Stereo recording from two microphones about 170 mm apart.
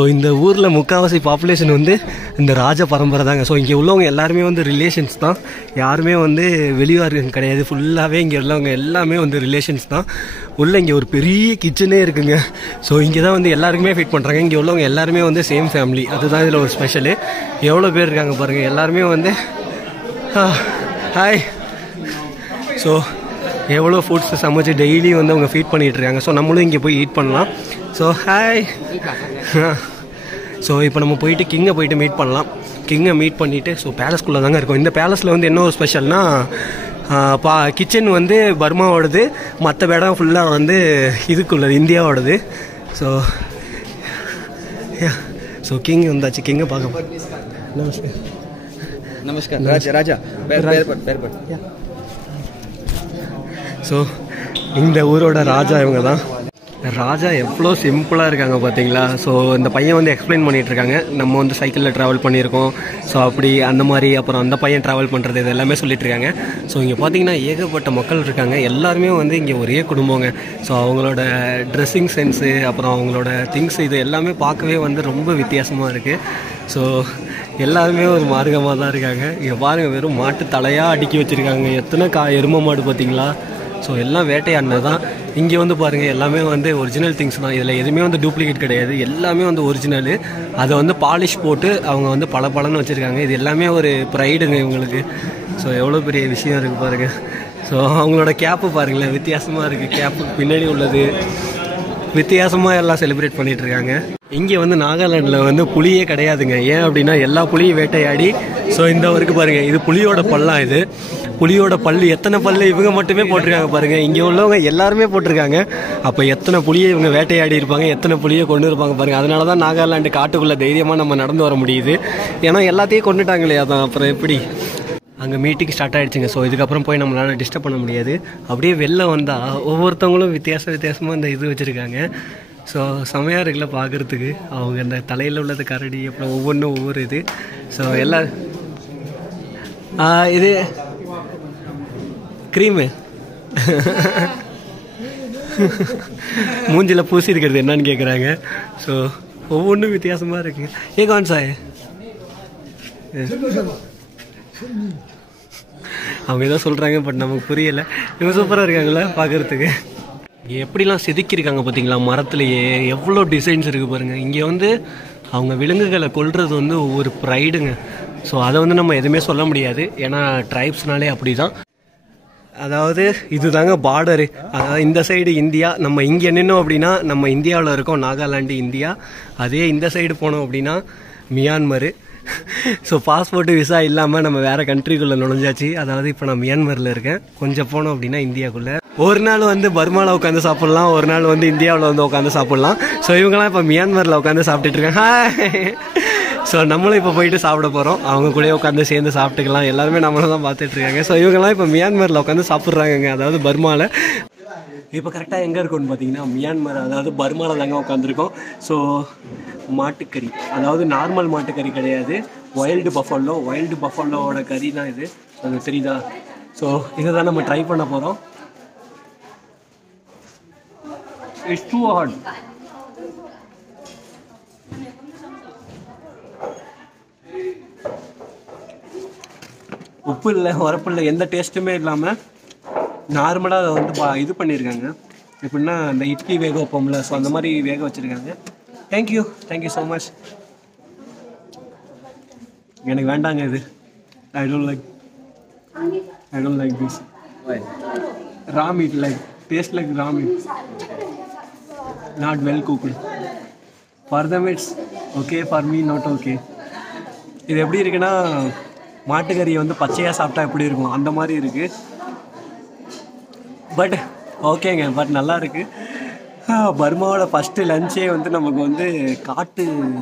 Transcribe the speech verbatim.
இந்த ஊரில் முக்கால்வாசி பாப்புலேஷன் வந்து இந்த ராஜ பரம்பரை தாங்க. ஸோ இங்கே உள்ளவங்க எல்லாருமே வந்து ரிலேஷன்ஸ் தான், யாருமே வந்து வெளியூருங்க கிடையாது. ஃபுல்லாகவே இங்கே உள்ளவங்க எல்லாமே வந்து ரிலேஷன்ஸ் தான். உள்ள இங்கே ஒரு பெரிய கிச்சனே இருக்குங்க. ஸோ இங்கே தான் வந்து எல்லாருக்குமே ஃபீட் பண்ணுறாங்க. இங்கே உள்ளவங்க எல்லாருமே வந்து சேம் ஃபேமிலி, அதுதான் இதில் ஒரு ஸ்பெஷலு. எவ்வளோ பேர் இருக்காங்க பாருங்கள், எல்லாருமே வந்து ஹாய். ஸோ எவ்வளோ ஃபுட்ஸ் சமைச்சு டெய்லி வந்து அவங்க ஃபீட் பண்ணிகிட்டு இருக்காங்க. ஸோ நம்மளும் இங்கே போய் ஈட் பண்ணலாம். So hi. ஸோ இப்போ நம்ம போயிட்டு கிங்கை போயிட்டு மீட் பண்ணலாம். கிங்கை மீட் பண்ணிவிட்டு ஸோ பேலஸ்குள்ளே தாங்க இருக்கும். இந்த பேலஸில் வந்து என்ன ஒரு ஸ்பெஷல்னால் பா கிச்சன் வந்து பர்மாவோடது, மற்ற இடம் ஃபுல்லாக வந்து இதுக்குள்ளது இந்தியாவோடது. ஸோ ஸோ கிங் வந்தாச்சு, கிங்கை பார்க்க. நமஸ்கார். நமஸ்கார் ராஜா. ராஜா ஸோ இந்த ஊரோட ராஜா இவங்க தான். ராஜா எவ்வளோ சிம்பிளாக இருக்காங்க பார்த்தீங்களா. ஸோ இந்த பையன் வந்து எக்ஸ்பிளைன் பண்ணிகிட்டு இருக்காங்க. நம்ம வந்து சைக்கிளில் ட்ராவல் பண்ணியிருக்கோம், ஸோ அப்படி அந்த மாதிரி. அப்புறம் அந்த பையன் ட்ராவல் பண்ணுறது இது எல்லாமே சொல்லிட்டு இருக்காங்க. ஸோ இங்கே பார்த்தீங்கன்னா ஏகப்பட்ட மக்கள் இருக்காங்க. எல்லாருமே வந்து இங்கே ஒரே குடும்பங்க. ஸோ அவங்களோட ட்ரெஸ்ஸிங் சென்ஸு, அப்புறம் அவங்களோட திங்ஸ், இது எல்லாமே பார்க்கவே வந்து ரொம்ப வித்தியாசமாக இருக்குது. ஸோ எல்லாருமே ஒரு மார்க்கமாக தான் இருக்காங்க. இங்கே பாருங்கள், வெறும் மாட்டு தலையாக அடுக்கி வச்சுருக்காங்க. எத்தனை கா எரும மாடு பார்த்தீங்களா. ஸோ எல்லாம் வேட்டையாடினது தான். இங்கே வந்து பாருங்கள், எல்லாமே வந்து ஒரிஜினல் திங்ஸ் தான். இதில் எதுவுமே வந்து டூப்ளிகேட் கிடையாது, எல்லாமே வந்து ஒரிஜினலு. அதை வந்து பாலிஷ் போட்டு அவங்க வந்து பல பலன்னு வச்சுருக்காங்க. இது எல்லாமே ஒரு ப்ரைடுங்க இவங்களுக்கு. ஸோ எவ்வளோ பெரிய விஷயம் இருக்குது பாருங்கள். ஸோ அவங்களோட கேப்பு பாருங்களேன், வித்தியாசமாக இருக்குது. கேப்பு பின்னாடி உள்ளது வித்தியாசமாக எல்லாம் செலிப்ரேட் பண்ணிகிட்டு இருக்காங்க. இங்கே வந்து நாகாலாண்டில் வந்து புலியே கிடையாதுங்க. ஏன் அப்படின்னா எல்லா புலியும் வேட்டையாடி. ஸோ இந்த வரைக்கும் பாருங்கள், இது புலியோட பல்லாம். இது புலியோட பல்லு, எத்தனை பல்லு இவங்க மட்டுமே போட்டிருக்காங்க பாருங்கள். இங்கே உள்ளவங்க எல்லாருமே போட்டிருக்காங்க. அப்போ எத்தனை புலியை இவங்க வேட்டையாடி இருப்பாங்க, எத்தனை புலியை கொண்டு இருப்பாங்க பாருங்கள். அதனால தான் நாகாலாண்டு காட்டுக்குள்ளே தைரியமாக நம்ம நடந்து வர முடியுது. ஏன்னா எல்லாத்தையும் கொண்டுட்டாங்களே, அதான் அப்புறம் எப்படி. அங்கே மீட்டிங் ஸ்டார்ட் ஆகிடுச்சுங்க. ஸோ இதுக்கப்புறம் போய் நம்மளால் டிஸ்டர்ப் பண்ண முடியாது. அப்படியே வெளில வந்தால் ஒவ்வொருத்தவங்களும் வித்தியாச வித்தியாசமாக இந்த இது வச்சுருக்காங்க. ஸோ செமையாக இருக்குல்ல பார்க்குறதுக்கு. அவங்க இந்த தலையில் உள்ளது கரடி, அப்புறம் ஒவ்வொன்றும் ஒவ்வொரு இது. ஸோ எல்லா இது க்ரீமு மூஞ்சில் பூசி இருக்கிறது என்னன்னு கேட்குறாங்க. ஸோ ஒவ்வொன்றும் வித்தியாசமாக இருக்குங்க. ஏ கौन सा है? அவங்க ஏதோ சொல்கிறாங்க, பட் நமக்கு புரியலை. இவங்க சூப்பராக இருக்காங்களா பார்க்குறதுக்கு. இங்கே எப்படிலாம் செதுக்கியிருக்காங்க பார்த்தீங்களா, மரத்துலையே எவ்வளோ டிசைன்ஸ் இருக்குது பாருங்கள். இங்கே வந்து அவங்க விலங்குகளை கொல்றது வந்து ஒவ்வொரு ப்ரைடுங்க. ஸோ அதை வந்து நம்ம எதுவுமே சொல்ல முடியாது, ஏன்னா ட்ரைப்ஸ்னாலே அப்படி தான். அதாவது இது தாங்க பார்டரு. அதாவது இந்த சைடு இந்தியா, நம்ம இங்கே நின்னோம் அப்படின்னா நம்ம இந்தியாவில் இருக்கோம், நாகாலாண்டு இந்தியா. அதே இந்த சைடு போனோம் அப்படின்னா மியான்மரு. ஸோ பாஸ்போர்ட்டு விசா இல்லாமல் நம்ம வேறு கண்ட்ரிக்குள்ளே நுழைஞ்சாச்சு. அதாவது இப்போ நான் மியான்மரில் இருக்கேன். கொஞ்சம் போனோம் அப்படின்னா இந்தியாவுக்குள்ளே. ஒரு நாள் வந்து பர்மாவில் உட்காந்து சாப்பிட்லாம், ஒரு நாள் வந்து இந்தியாவில் வந்து உட்காந்து சாப்பிட்லாம். ஸோ இவங்கெல்லாம் இப்போ மியான்மரில் உட்காந்து சாப்பிட்டுட்டு இருக்காங்க. ஸோ நம்மளும் இப்போ போயிட்டு சாப்பிட போகிறோம். அவங்க கூட உட்காந்து சேர்ந்து சாப்பிட்டுக்கலாம். எல்லாருமே நம்மளை தான் பார்த்துட்ருக்காங்க. ஸோ இவங்கெல்லாம் இப்போ மியான்மரில் உட்காந்து சாப்பிட்றாங்க, அதாவது பர்மாவில். இப்போ கரெக்டாக எங்கே இருக்குன்னு பார்த்தீங்கன்னா மியான்மர், அதாவது பர்மாவில் தாங்க உட்காந்துருக்கோம். ஸோ மாட்டுக்கறி, அதாவது நார்மல் மாட்டுக்கறி கிடையாது, வைல்டு பஃபல்லோ. வைல்டு பஃபல்லோவோட கறி தான் இது. அது தெரியுதா? ஸோ இதை தான் நம்ம ட்ரை பண்ண போகிறோம். It's two heart. உப்பு இல்லை, உரப்பு இல்லை, எந்த டேஸ்ட்டுமே இல்லாமல் நார்மலாக அதை வந்து பா இது பண்ணியிருக்காங்க. எப்படின்னா இந்த இட்லி வேக வைப்போம்ல, ஸோ அந்த மாதிரி வேக வச்சுருக்காங்க. Thank you thank you so much. எனக்கு வேண்டாங்க இது. I don't like I don't like this raw meet. Like taste like raw meet, not well cooked. For them it's okay, for me not okay. இது எப்படி இருக்குன்னா, மாட்டுக்கறியை வந்து பச்சையாக சாப்பிட்டா எப்படி இருக்கும் அந்த மாதிரி இருக்குது. பட் ஓகேங்க, பட் நல்லா இருக்குது. பர்மாவோட ஃபஸ்ட்டு லஞ்சே வந்து நமக்கு வந்து காட்டு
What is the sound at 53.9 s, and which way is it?
A man's voice, 5° right (ahead or behind).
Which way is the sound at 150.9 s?
35° left (ahead or behind).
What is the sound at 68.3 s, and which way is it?
Speech, centre (ahead or behind).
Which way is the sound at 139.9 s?
30° left (ahead or behind).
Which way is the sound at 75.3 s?
10° right (ahead or behind).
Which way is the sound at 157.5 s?
10° left (ahead or behind).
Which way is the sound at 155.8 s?
10° left (ahead or behind).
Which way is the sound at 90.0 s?
5° left (ahead or behind).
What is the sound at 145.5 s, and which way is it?
A man's voice, 20° left (ahead or behind).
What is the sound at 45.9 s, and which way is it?
A man's voice, 5° right (ahead or behind).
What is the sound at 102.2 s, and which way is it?
A man's voice, centre (ahead or behind).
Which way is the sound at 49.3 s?
40° left (ahead or behind).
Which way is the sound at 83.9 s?
5° left (ahead or behind).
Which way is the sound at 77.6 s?
Centre (ahead or behind).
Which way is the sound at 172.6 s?
Centre (ahead or behind).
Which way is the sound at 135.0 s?
5° left (ahead or behind).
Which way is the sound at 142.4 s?
35° left (ahead or behind).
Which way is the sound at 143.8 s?
15° left (ahead or behind).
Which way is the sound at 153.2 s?
10° left (ahead or behind).